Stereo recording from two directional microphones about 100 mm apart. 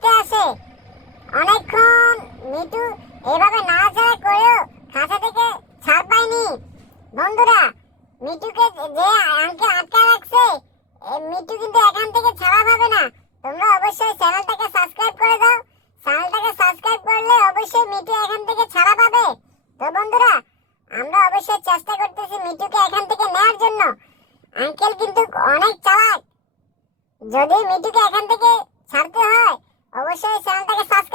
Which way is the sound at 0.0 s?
25° left (ahead or behind).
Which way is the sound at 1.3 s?
25° left (ahead or behind).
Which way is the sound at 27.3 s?
30° left (ahead or behind).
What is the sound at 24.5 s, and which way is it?
A child's voice, 40° left (ahead or behind).